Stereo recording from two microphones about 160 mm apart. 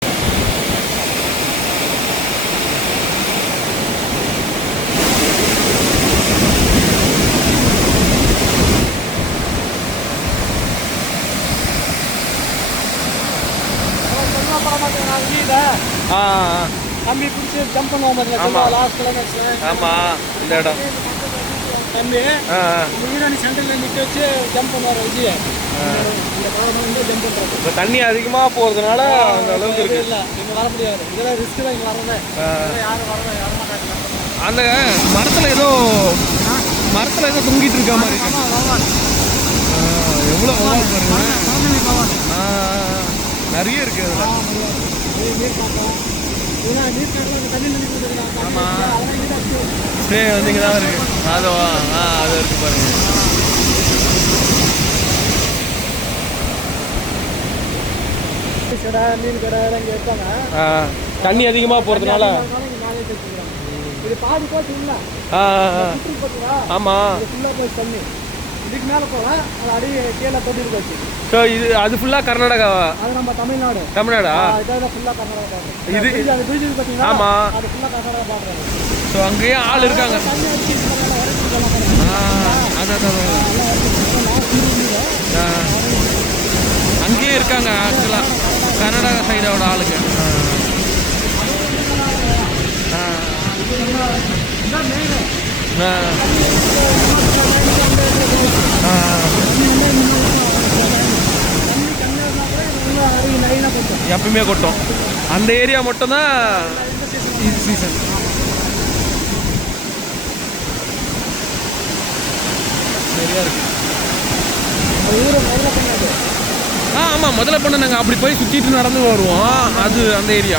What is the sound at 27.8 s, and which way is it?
Speech, 5° left (ahead or behind).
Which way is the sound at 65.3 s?
Centre (ahead or behind).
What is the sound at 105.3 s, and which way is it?
Speech, 10° left (ahead or behind).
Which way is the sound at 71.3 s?
5° left (ahead or behind).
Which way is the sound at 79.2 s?
5° left (ahead or behind).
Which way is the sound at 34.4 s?
Centre (ahead or behind).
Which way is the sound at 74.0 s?
5° left (ahead or behind).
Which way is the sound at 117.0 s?
5° left (ahead or behind).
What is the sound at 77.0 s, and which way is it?
Speech, 5° left (ahead or behind).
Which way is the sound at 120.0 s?
Centre (ahead or behind).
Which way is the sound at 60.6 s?
25° left (ahead or behind).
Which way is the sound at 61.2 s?
40° left (ahead or behind).